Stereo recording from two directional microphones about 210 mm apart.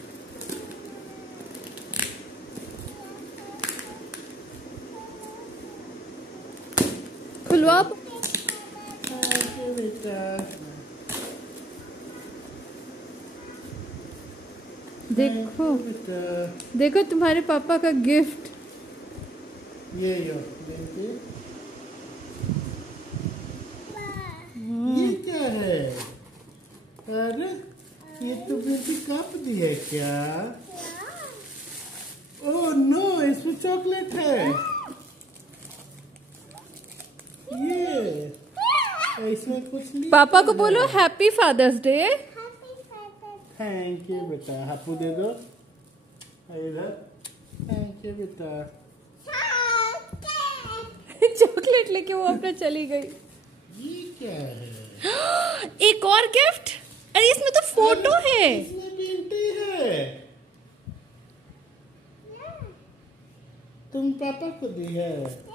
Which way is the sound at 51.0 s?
10° right (ahead or behind).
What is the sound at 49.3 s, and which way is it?
Child singing, 25° left (ahead or behind).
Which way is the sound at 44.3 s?
15° left (ahead or behind).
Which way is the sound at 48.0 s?
15° left (ahead or behind).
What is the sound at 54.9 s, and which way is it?
Speech, 5° right (ahead or behind).